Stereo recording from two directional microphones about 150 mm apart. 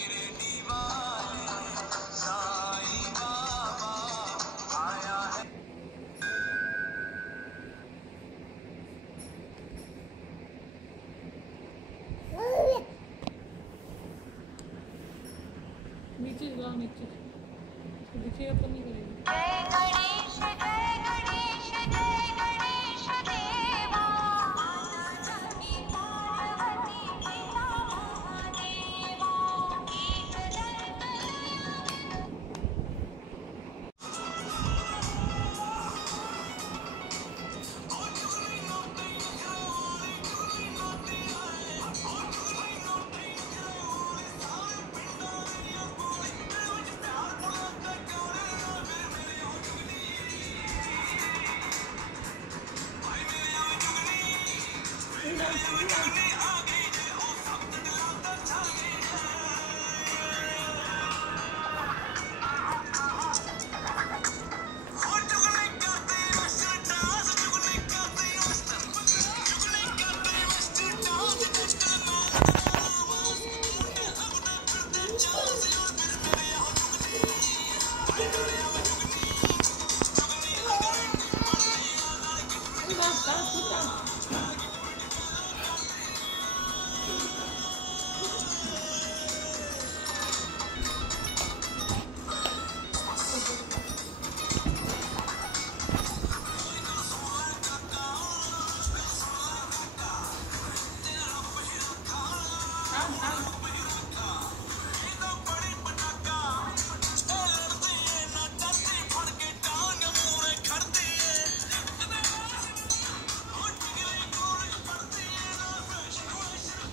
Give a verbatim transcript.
नीचे जाओ, नीचे दिखेगा तो नहीं करेगी।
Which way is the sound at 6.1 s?
15° right (ahead or behind).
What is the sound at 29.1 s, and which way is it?
Music, 5° left (ahead or behind).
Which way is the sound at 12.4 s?
10° left (ahead or behind).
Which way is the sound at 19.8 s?
35° right (ahead or behind).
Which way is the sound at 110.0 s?
15° left (ahead or behind).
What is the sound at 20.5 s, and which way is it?
Music, centre (ahead or behind).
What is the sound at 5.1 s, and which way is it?
Vehicle, 15° right (ahead or behind).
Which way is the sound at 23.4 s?
5° left (ahead or behind).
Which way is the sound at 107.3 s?
20° left (ahead or behind).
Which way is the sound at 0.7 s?
5° left (ahead or behind).